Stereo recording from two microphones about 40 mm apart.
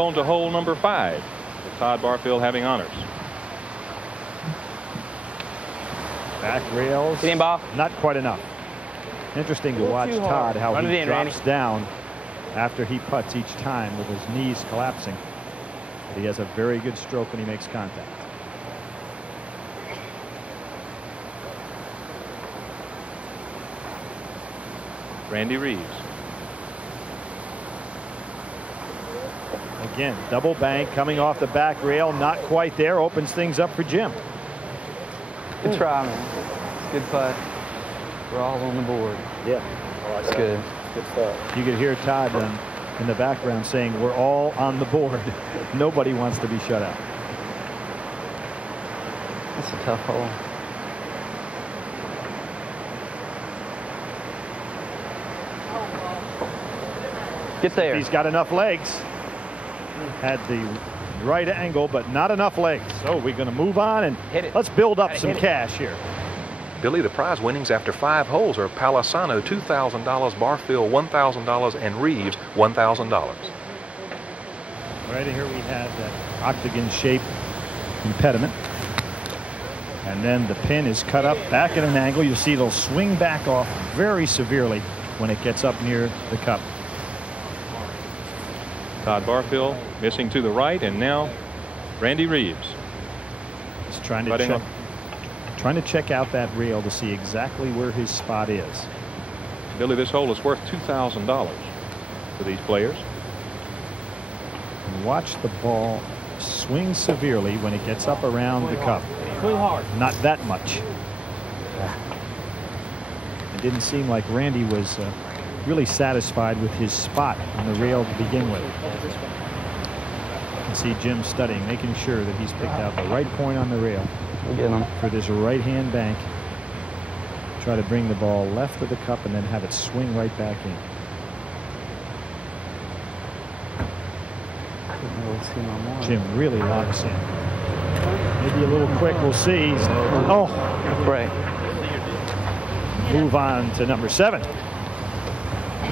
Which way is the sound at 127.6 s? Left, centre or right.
Right.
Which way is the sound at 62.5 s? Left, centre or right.
Right.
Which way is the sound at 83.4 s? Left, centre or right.
Right.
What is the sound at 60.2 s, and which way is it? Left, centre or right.
Speech, right.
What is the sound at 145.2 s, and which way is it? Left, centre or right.
Train, right.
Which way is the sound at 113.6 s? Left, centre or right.
Right.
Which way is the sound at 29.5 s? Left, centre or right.
Right.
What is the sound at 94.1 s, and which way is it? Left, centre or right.
Speech, right.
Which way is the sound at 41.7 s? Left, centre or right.
Right.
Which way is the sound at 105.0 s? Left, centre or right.
Right.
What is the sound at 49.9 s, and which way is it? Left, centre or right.
Speech, right.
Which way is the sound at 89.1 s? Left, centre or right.
Right.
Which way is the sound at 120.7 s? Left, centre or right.
Right.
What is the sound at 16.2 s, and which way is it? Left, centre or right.
Speech, right.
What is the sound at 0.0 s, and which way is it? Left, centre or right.
Speech, right.